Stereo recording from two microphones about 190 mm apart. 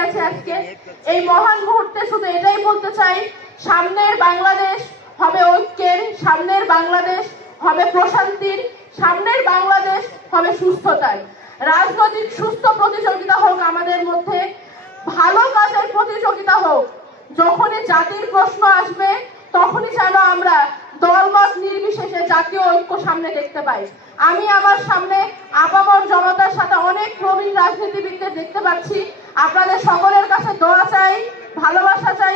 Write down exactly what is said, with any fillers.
আজকে এই মহান মুহূর্তে শুধু এটাই বলতে চাই, সামনের বাংলাদেশ হবে ঐক্যের, সামনের বাংলাদেশ হবে প্রশান্তির, সামনের বাংলাদেশ হবে সুস্থতার। রাজনৈতিক সুস্থ প্রতিযোগিতা হোক আমাদের মধ্যে, ভালো কাজের প্রতিযোগিতা হোক। যখনই জাতির প্রশ্ন আসবে তখনই যেন আমরা দলমত নির্বিশেষে জাতীয় ঐক্য সামনে দেখতে পাই। আমি আমার সামনে আপামর জনতার সাথে অনেক প্রবীণ রাজনীতিবিদদের দেখতে পাচ্ছি। আপনাদের সকলের কাছে দোয়া চাই, ভালোবাসা চাই।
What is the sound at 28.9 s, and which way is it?
A woman's voice, 15° left (ahead or behind).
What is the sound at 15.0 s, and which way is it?
A woman's voice, 15° left (ahead or behind).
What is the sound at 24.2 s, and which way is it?
A woman's voice, 15° left (ahead or behind).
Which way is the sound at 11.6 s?
15° left (ahead or behind).